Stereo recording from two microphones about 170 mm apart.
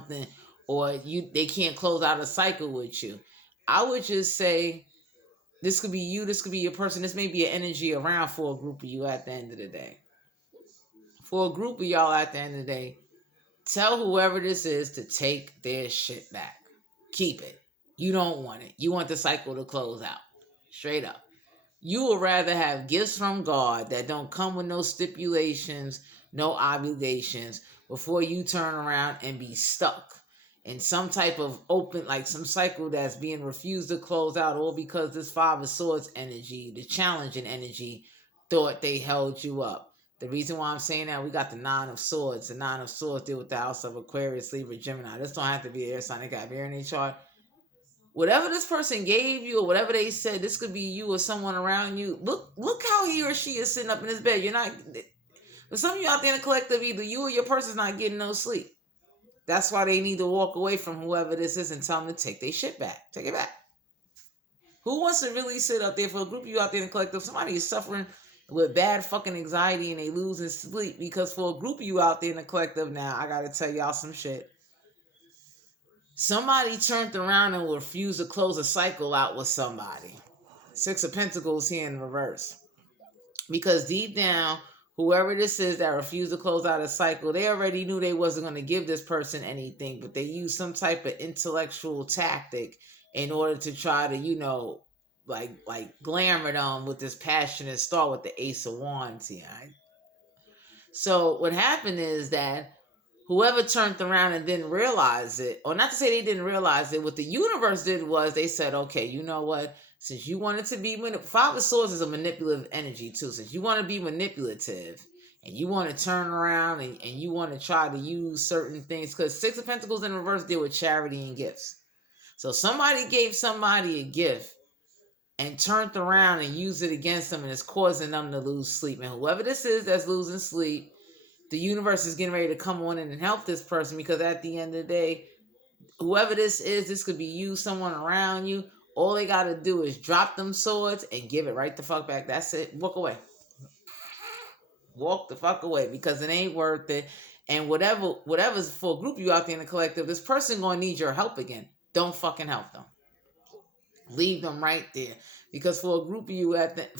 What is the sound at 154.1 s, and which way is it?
Speech, 15° right (ahead or behind).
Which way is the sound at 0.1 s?
10° right (ahead or behind).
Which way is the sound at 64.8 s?
15° right (ahead or behind).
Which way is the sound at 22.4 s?
10° right (ahead or behind).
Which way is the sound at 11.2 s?
10° right (ahead or behind).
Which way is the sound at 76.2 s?
15° right (ahead or behind).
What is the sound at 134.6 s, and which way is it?
Speech, 10° right (ahead or behind).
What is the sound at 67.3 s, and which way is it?
Speech, 15° right (ahead or behind).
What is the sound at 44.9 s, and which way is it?
Speech, 15° right (ahead or behind).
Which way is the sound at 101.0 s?
10° right (ahead or behind).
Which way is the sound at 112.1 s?
15° right (ahead or behind).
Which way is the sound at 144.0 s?
15° right (ahead or behind).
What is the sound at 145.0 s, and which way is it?
Speech, 15° right (ahead or behind).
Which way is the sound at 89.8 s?
15° right (ahead or behind).